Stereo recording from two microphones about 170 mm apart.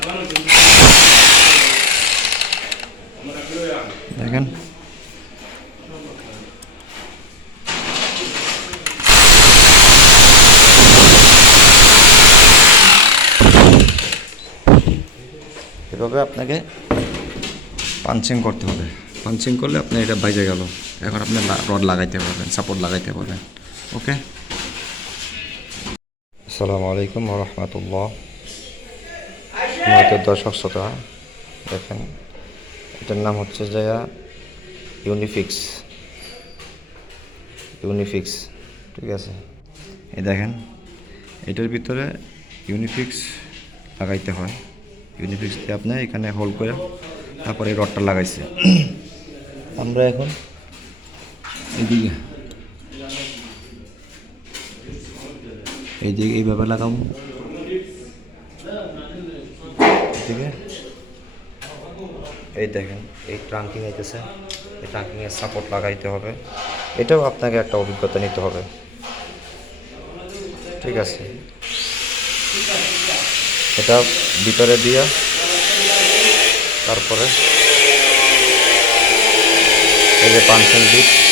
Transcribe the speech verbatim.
দেখেন এভাবে আপনাকে পাঞ্চিং করতে হবে। পাঞ্চিং করলে আপনার এটা বাইজে গেল। এখন আপনি রড লাগাইতে পারবেন, সাপোর্ট লাগাইতে পারবেন। ওকে, আসসালামু আলাইকুম ওয়া রাহমাতুল্লাহ। আমাদের দর্শক শ্রোতা দেখেন, এটার নাম হচ্ছে যে ইউনিফিক্স ইউনিফিক্স ঠিক আছে। এই দেখেন, এটার ভিতরে ইউনিফিক্স লাগাইতে হয়। ইউনিফিক্স দিয়ে আপনি এখানে হোল্ড করে তারপরে এই রডটা লাগাইছে। আমরা এখন এইদিকে এইদিকে এইভাবে লাগাবো, এদিকে এই দেখেন এই ট্রাঙ্কিং হইতেছে। এই ট্রাঙ্কিংয়ের সাপোর্ট লাগাইতে হবে। এটাও আপনাকে একটা অভিজ্ঞতা নিতে হবে, ঠিক আছে। এটা ভিতরে দিয়া তারপরে এই যে পাঞ্চিং বিট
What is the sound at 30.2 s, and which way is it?
Speech, centre (ahead or behind).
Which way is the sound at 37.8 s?
5° right (ahead or behind).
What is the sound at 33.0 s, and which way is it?
Speech, centre (ahead or behind).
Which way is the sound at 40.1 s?
10° right (ahead or behind).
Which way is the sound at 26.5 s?
10° left (ahead or behind).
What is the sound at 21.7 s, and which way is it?
Speech, centre (ahead or behind).